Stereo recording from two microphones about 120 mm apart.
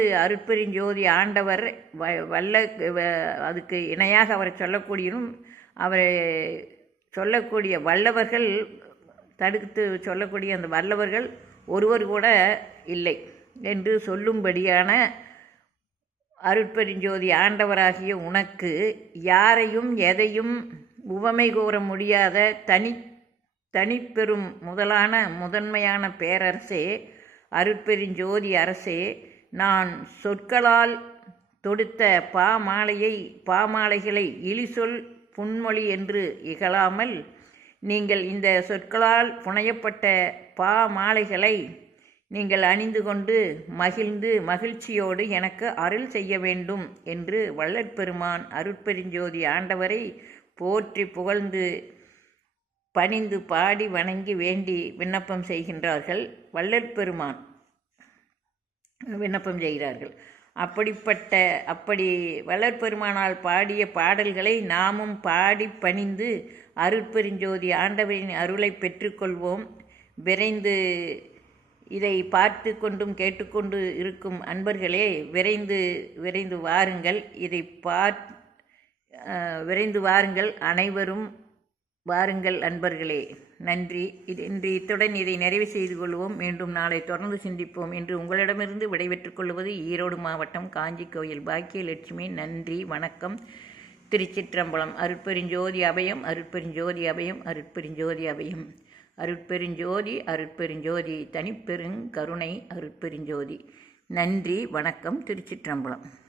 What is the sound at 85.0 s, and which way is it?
A man's voice, 20° left (ahead or behind).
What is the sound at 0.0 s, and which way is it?
A woman's voice, 20° left (ahead or behind).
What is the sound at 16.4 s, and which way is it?
A man's voice, 20° left (ahead or behind).